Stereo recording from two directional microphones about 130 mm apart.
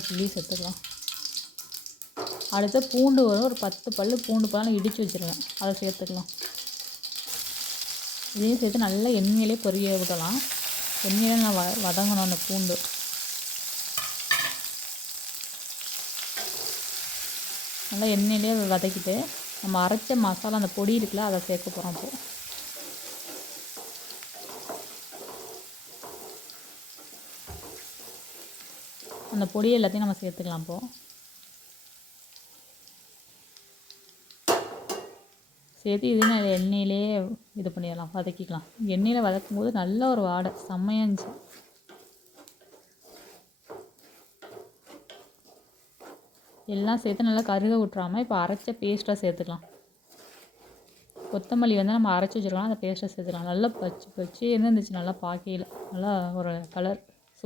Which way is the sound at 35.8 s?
40° left (ahead or behind).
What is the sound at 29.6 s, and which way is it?
Dishes, 45° left (ahead or behind).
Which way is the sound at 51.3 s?
45° left (ahead or behind).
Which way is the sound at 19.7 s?
45° left (ahead or behind).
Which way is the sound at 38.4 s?
40° left (ahead or behind).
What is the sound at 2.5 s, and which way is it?
Frying, 40° left (ahead or behind).